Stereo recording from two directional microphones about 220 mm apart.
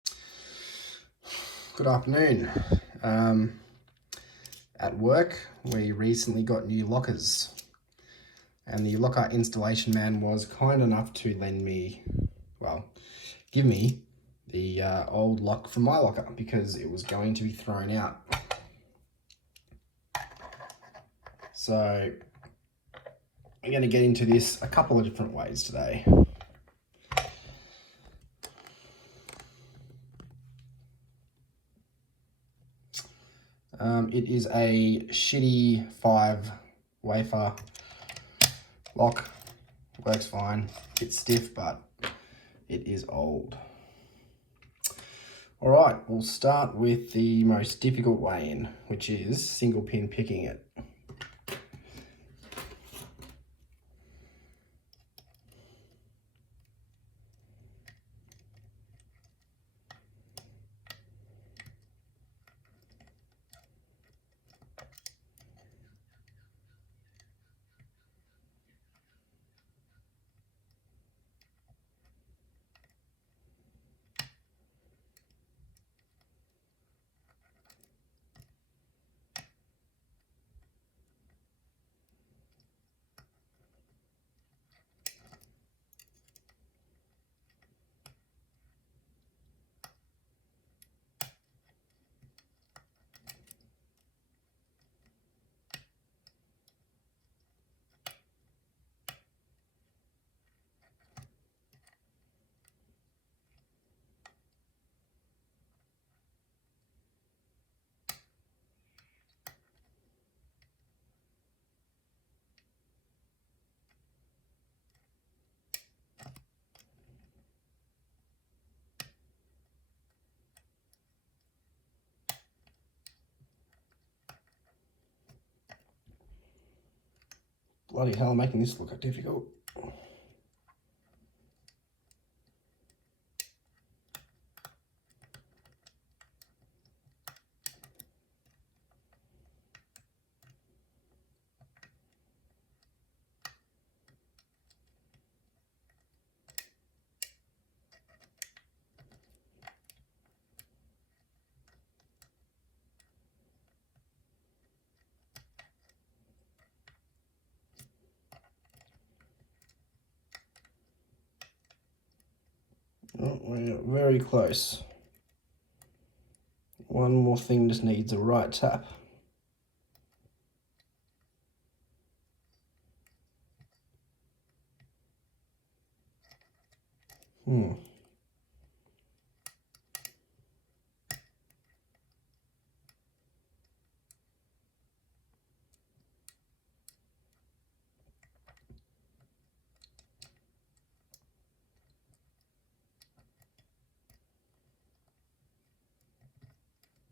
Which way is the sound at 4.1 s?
20° left (ahead or behind).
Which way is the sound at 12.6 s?
25° left (ahead or behind).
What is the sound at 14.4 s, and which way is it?
Speech, 30° left (ahead or behind).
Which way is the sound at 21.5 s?
30° left (ahead or behind).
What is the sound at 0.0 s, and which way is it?
Gasp, 20° left (ahead or behind).